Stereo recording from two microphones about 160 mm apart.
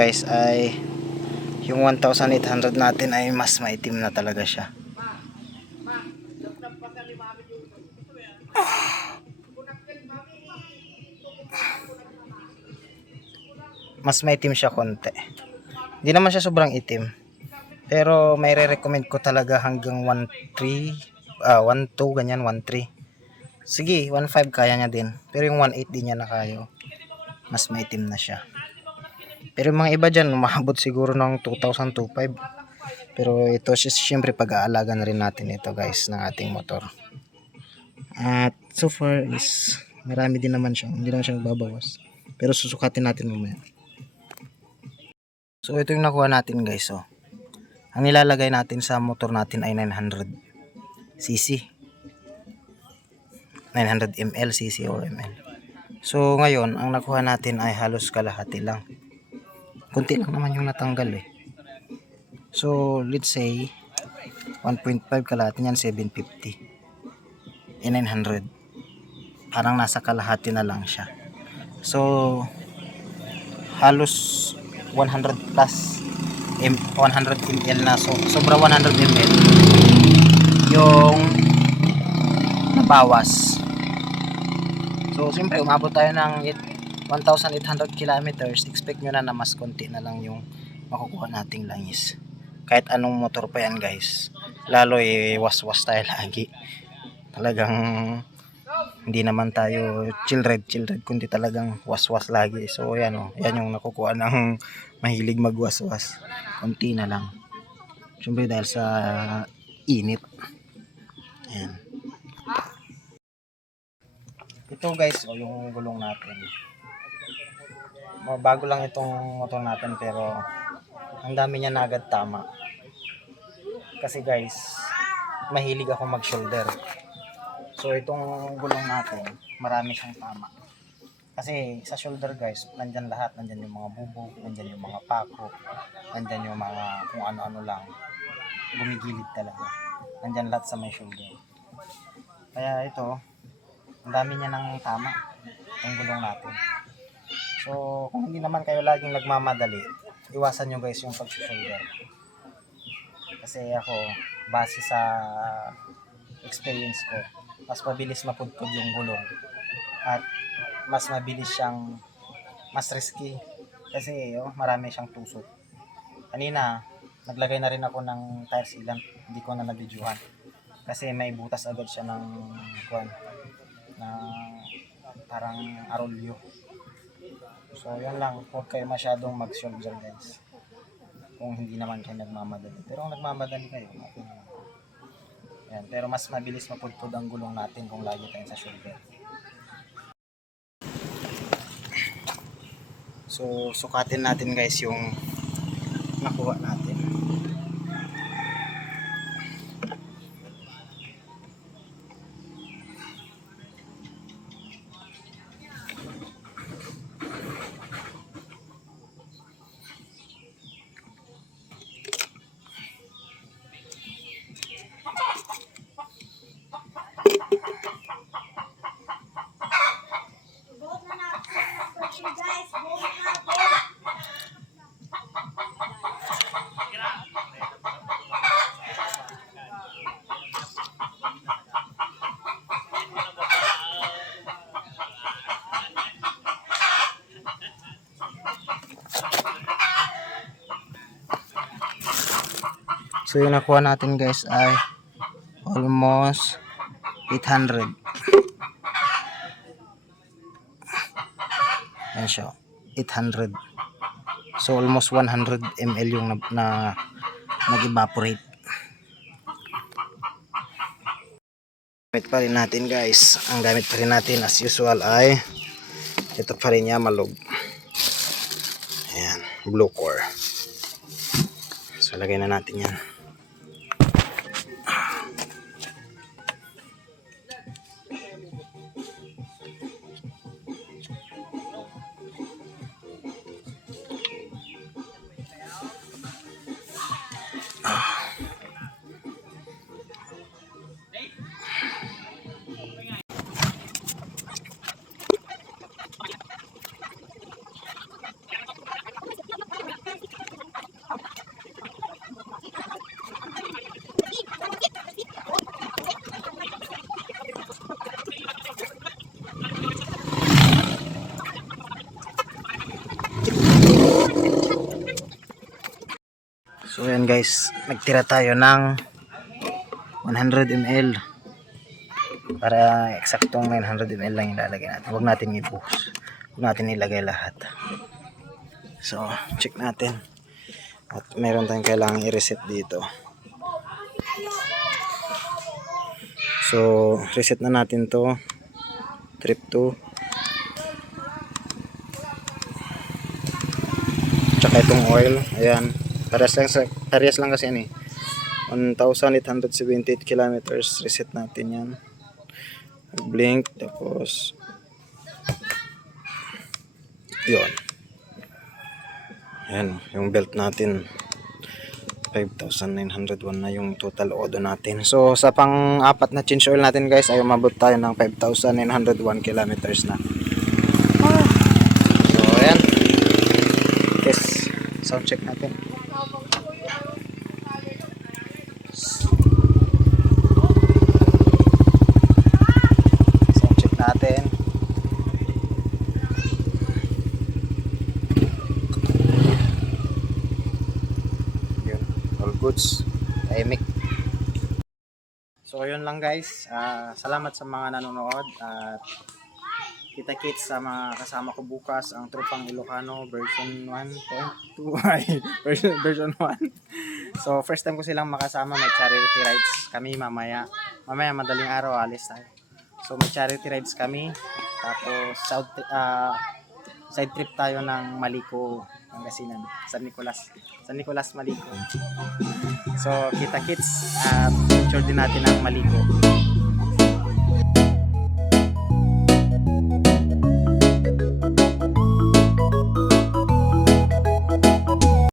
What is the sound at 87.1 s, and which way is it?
A man's voice, 5° right (ahead or behind).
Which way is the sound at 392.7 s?
Centre (ahead or behind).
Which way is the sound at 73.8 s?
Centre (ahead or behind).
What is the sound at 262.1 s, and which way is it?
Speech, 10° left (ahead or behind).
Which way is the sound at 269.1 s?
15° left (ahead or behind).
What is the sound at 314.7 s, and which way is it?
Wild animals, 5° left (ahead or behind).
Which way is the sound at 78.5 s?
5° right (ahead or behind).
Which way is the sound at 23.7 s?
10° left (ahead or behind).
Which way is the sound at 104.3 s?
Centre (ahead or behind).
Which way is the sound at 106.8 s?
5° right (ahead or behind).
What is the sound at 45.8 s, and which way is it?
Speech, centre (ahead or behind).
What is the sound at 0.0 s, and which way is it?
Speech, centre (ahead or behind).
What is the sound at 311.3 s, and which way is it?
Fowl, centre (ahead or behind).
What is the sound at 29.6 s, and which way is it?
Speech, centre (ahead or behind).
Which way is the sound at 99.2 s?
5° right (ahead or behind).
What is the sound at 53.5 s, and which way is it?
Speech, 5° right (ahead or behind).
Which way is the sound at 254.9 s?
25° right (ahead or behind).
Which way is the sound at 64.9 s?
10° right (ahead or behind).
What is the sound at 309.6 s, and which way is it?
Roaring cats, 5° left (ahead or behind).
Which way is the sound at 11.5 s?
25° left (ahead or behind).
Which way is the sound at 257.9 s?
10° right (ahead or behind).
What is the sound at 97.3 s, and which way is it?
Speech, 10° right (ahead or behind).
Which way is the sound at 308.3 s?
Centre (ahead or behind).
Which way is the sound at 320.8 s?
10° left (ahead or behind).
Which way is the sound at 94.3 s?
15° right (ahead or behind).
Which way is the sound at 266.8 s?
10° left (ahead or behind).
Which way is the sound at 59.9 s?
10° left (ahead or behind).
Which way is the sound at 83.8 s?
5° right (ahead or behind).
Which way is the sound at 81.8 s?
5° right (ahead or behind).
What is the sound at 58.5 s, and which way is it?
Speech, 5° right (ahead or behind).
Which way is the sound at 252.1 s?
10° right (ahead or behind).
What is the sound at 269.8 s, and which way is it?
Speech, 10° left (ahead or behind).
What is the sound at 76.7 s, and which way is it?
Speech, 15° right (ahead or behind).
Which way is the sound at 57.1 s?
15° left (ahead or behind).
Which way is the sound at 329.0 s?
Centre (ahead or behind).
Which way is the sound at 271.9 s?
5° left (ahead or behind).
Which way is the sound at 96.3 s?
60° right (ahead or behind).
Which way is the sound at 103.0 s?
5° right (ahead or behind).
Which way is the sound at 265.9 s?
15° left (ahead or behind).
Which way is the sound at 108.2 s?
10° right (ahead or behind).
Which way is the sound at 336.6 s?
10° right (ahead or behind).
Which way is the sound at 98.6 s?
10° right (ahead or behind).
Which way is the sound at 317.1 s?
15° left (ahead or behind).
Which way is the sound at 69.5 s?
15° right (ahead or behind).